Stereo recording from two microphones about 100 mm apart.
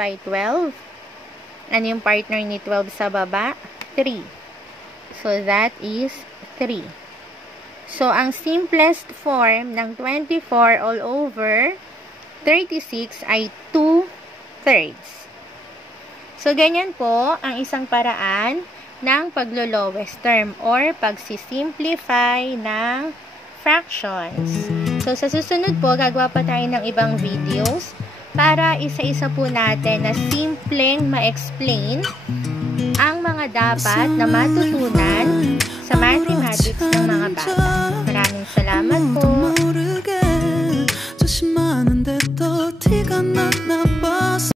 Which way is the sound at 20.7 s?
10° left (ahead or behind).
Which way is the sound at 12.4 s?
5° right (ahead or behind).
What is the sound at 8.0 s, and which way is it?
Speech, 10° right (ahead or behind).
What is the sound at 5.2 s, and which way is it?
Speech, 10° right (ahead or behind).